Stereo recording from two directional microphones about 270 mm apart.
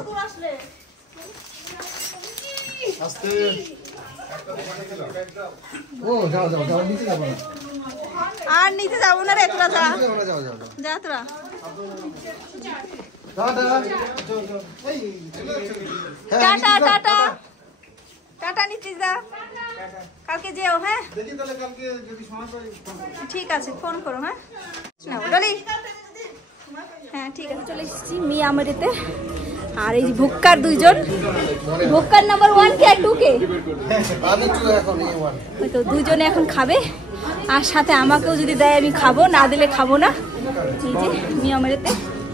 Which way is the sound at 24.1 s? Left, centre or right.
Centre.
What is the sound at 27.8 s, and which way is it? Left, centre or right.
A woman's voice, centre.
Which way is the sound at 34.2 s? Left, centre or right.
Centre.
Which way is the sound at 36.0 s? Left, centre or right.
Centre.